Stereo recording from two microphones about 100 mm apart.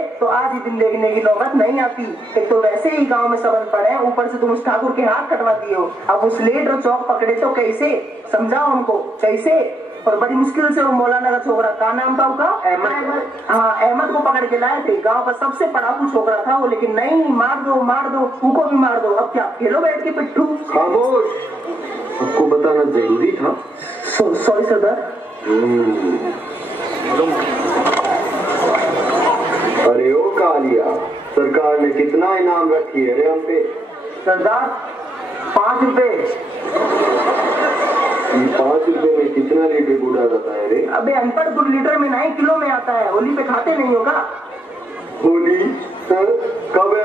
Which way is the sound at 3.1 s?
15° right (ahead or behind).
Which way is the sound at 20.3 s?
15° left (ahead or behind).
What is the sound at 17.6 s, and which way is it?
A man's voice, 15° right (ahead or behind).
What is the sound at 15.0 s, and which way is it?
A man's voice, 15° right (ahead or behind).